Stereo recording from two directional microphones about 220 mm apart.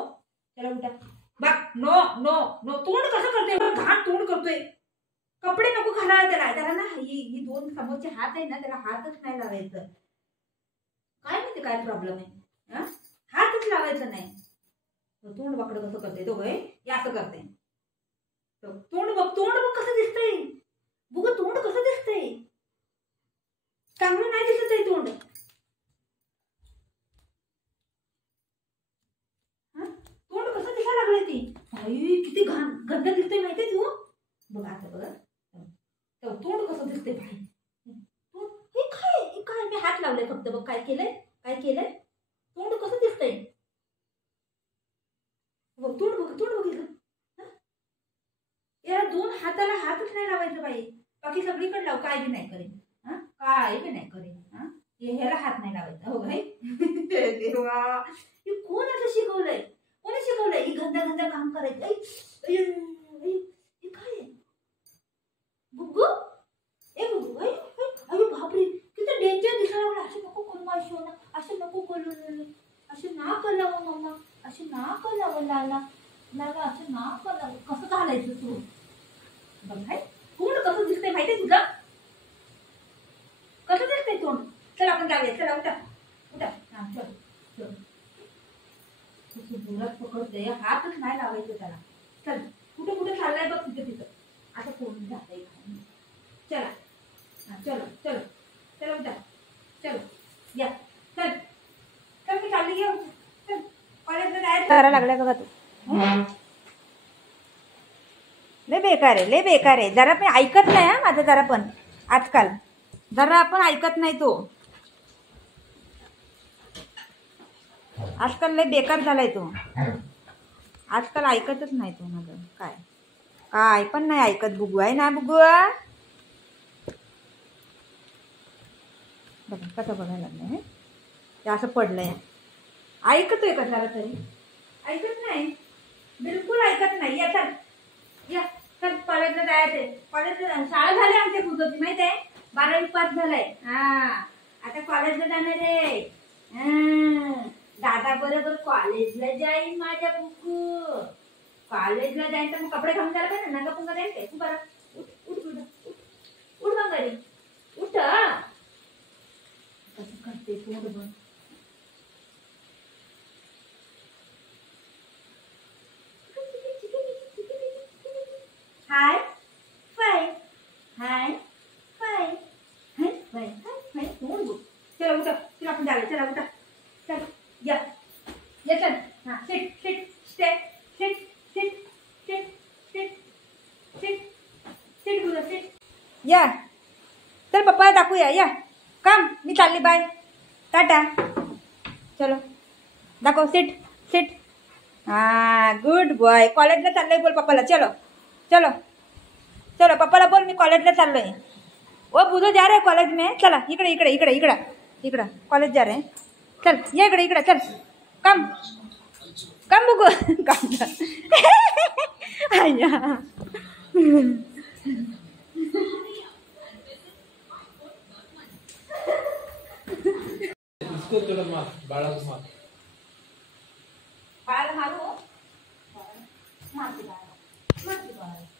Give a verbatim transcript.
चला उठा बघ. नो नो नो तोंड कसं करतोय, घाट तोंड करतोय. कपडे नको घालायला त्याला. त्याला ना ही दोन समोरचे हात आहे ना, त्याला हातच नाही लावायचं. काय माहिती काय प्रॉब्लेम आहे, हातच लावायचं नाही. तोंड वाकडं कसं करते तो, हे असं करते. तोंड बघ, तोंड बघ कसं दिसतंय. बघ तोंड कसं दिसतंय, चांगलं नाही दिसत आहे तोंड. तोंड कसं दिसायला लागलंय ती. आई किती घाण गंध दिसतंय माहितीये तू. बघ आता बघ तोंड कसं दिसतंय भाई. हे काय हे काय मी हात लावले फक्त. बघ काय केलंय, काय केलंय. तोंड कसं दिसतंय. बघ तोंड बघ, तोंड बघितलं. या दोन हाताला हातच नाही लावायचं बाई. बाकी सगळीकडे लाव, काय बी नाही करेन. हा काय बी नाही करेन. हा ह्याला हात नाही लावायचा. हो भाई देवा, हे कोण असं शिकवलंय, कोणी शिकवलंय ही गंदा गंदा काम करायचं. हे काय बुग्गू, ए बुग्गू, अरे बापरे किती डेंजर दिसायला लागलं. असं नको करू मावशी, असं नको करू, असं ना करावं मम्मा, असं ना करावं लाला लाला, असं ना करावं. कसं घालायचं तू. बघ भाई तोंड कसं दिसतंय माहितीये तुला, कसं दिसतंय तोंड. चल आपण जाऊया, चला उठा उठा. हा चल चल. जोरात पकडते, हातच नाही लावायचं त्याला. चल कुठं कुठं चाललाय बघ, तिथं तिथं असं कोण जातंय. चला हा चलो चलो चलो उठा, चलो या चल चल. मी चालली घेऊ, चल कॉलेजला जायचं. करायला लागलाय का तू. लय बेकार आहे, लय बेकार आहे. जरा पण ऐकत नाही हा माझं, जरा पण आजकाल जरा आपण ऐकत नाही तो. आजकाल लय बेकार झालाय तो. आजकाल ऐकतच नाही तो माझं. काय काय पण नाही ऐकत. बुगू आहे ना बुगू. बघा कसं बघायला लागलं. ते असं पडलंय. ऐकतोय का जरा तरी. ऐकत नाही, बिलकुल ऐकत नाही. या चल या चल कॉलेजला जायचंय. कॉलेजला शाळा झाली आमच्या खुदची माहित आहे. बारावी पास झालाय. हा आता कॉलेजला जाणार आहे. दादा बरोबर कॉलेजला जाईन माझ्या बुकू. कॉलेजला जाईन तर मग कपडे घालून जायला पाहिजे ना. गप्पा जायचंय तू. बरं उठ उठ उठ उठ मग घरी उठ. कसं करते तोंड बघ. हाय फाय हाय फाय हाय फाय हाय फाय. तोंड बघ. चला उठा, चला आपण जाऊया. चला उठा, चल या या चल. हा sit sit stay sit sit sit sit sit sit गुरु सिट. या चल पप्पा दाखवूया. या काम मी चालली. बाय टाटा. चलो दाखव. Sit sit. हा गुड बॉय. कॉलेजला चाललंय बोल पप्पाला. चलो चलो चलो पप्पाला बोल मी कॉलेजला चाललोय. ओ बुधो जा रहे कॉलेज में. चला इकडे इकडे इकडे इकडे इकडे कॉलेज जा रहे. चल ये इकडे इकडे चल. कम कम बुगू कम. आया इसको थोड़ा मार बाळा मार. बाळा मारो मारते बाळा मारते बाळा.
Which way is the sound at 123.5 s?
Centre (ahead or behind).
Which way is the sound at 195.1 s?
Centre (ahead or behind).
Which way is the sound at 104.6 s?
Centre (ahead or behind).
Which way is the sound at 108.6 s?
10° left (ahead or behind).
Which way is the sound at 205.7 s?
Centre (ahead or behind).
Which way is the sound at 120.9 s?
Centre (ahead or behind).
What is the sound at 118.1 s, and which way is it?
Speech, centre (ahead or behind).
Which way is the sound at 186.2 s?
15° left (ahead or behind).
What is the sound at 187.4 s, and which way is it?
A woman's voice, 5° right (ahead or behind).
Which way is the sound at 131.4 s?
Centre (ahead or behind).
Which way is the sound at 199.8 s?
5° right (ahead or behind).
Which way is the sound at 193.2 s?
Centre (ahead or behind).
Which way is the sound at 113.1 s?
Centre (ahead or behind).